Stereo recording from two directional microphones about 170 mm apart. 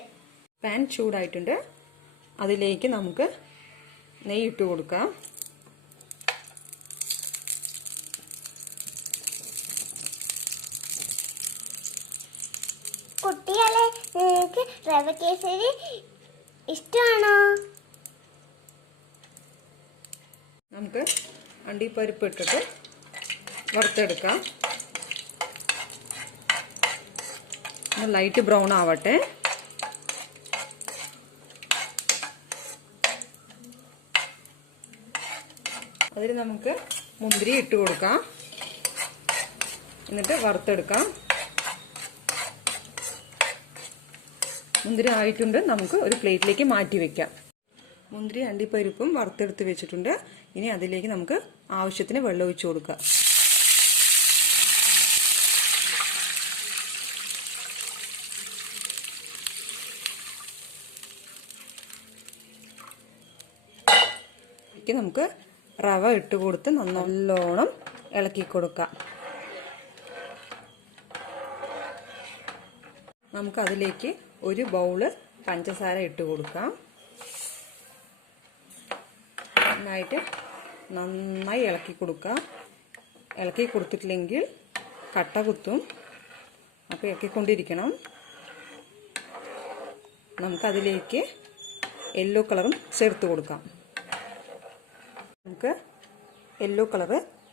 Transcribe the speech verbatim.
Pan ചൂടായിട്ടുണ്ട്. അതിലേക്ക് നമുക്ക് നെയ്യ് ഇട്ട് കൊടുക്കാം. കുട്ടികളെ, നിങ്ങൾക്ക് റവ കേസരി ഇഷ്ടമാണോ? നമുക്ക് അണ്ടിപ്പരിപ്പ് ഇട്ടിട്ട് വറുത്തെടുക്കാം. ലൈറ്റ് ബ്രൗൺ ആവട്ടെ. അതിൽ നമുക്ക് മുന്തിരി ഇട്ട് കൊടുക്കാം. എന്നിട്ട് വറുത്തെടുക്കാം. മുന്തിരി ആയിട്ടുണ്ട്. നമുക്ക് ഒരു പ്ലേറ്റിലേക്ക് മാറ്റി വെക്കാം. മുന്തിരി അണ്ടിപ്പരിപ്പും വറുത്തെടുത്ത് വെച്ചിട്ടുണ്ട്. ഇനി അതിലേക്ക് നമുക്ക് ആവശ്യത്തിന് വെള്ളം ഒഴിച്ചു കൊടുക്കാം. നമുക്ക് റവ ഇട്ട് കൊടുത്ത് നല്ലോണം ഇളക്കി കൊടുക്കാം. നമുക്ക് അതിലേക്ക് ഒരു ബൗള് പഞ്ചസാര ഇട്ട് കൊടുക്കാം. നന്നായിട്ട് നന്നായി ഇളക്കി കൊടുക്കാം. ഇളക്കി കൊടുത്തിട്ടില്ലെങ്കിൽ കട്ട കുത്തും. അപ്പോൾ ഇളക്കിക്കൊണ്ടിരിക്കണം. നമുക്കതിലേക്ക് യെല്ലോ കളറും ചേർത്ത് കൊടുക്കാം. നമുക്ക് യെല്ലോ കളറ്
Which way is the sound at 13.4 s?
5° right (ahead or behind).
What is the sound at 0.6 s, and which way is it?
A woman's voice, 50° left (ahead or behind).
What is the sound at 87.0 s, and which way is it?
Speech, 40° left (ahead or behind).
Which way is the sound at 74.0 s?
40° left (ahead or behind).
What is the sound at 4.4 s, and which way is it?
Speech, 45° left (ahead or behind).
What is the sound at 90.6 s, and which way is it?
Speech, 35° left (ahead or behind).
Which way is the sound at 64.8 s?
25° left (ahead or behind).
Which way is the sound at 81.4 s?
40° left (ahead or behind).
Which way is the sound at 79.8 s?
50° left (ahead or behind).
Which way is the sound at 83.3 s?
35° left (ahead or behind).